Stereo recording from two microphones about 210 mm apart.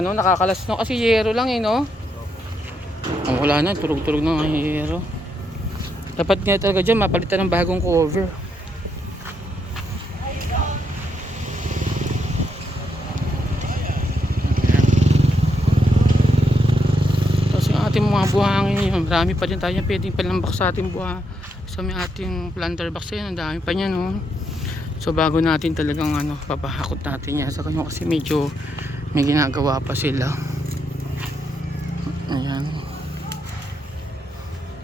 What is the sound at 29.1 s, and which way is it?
Speech, 15° right (ahead or behind).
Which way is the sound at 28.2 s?
Centre (ahead or behind).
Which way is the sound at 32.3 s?
20° right (ahead or behind).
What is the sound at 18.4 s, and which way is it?
Speech, 5° right (ahead or behind).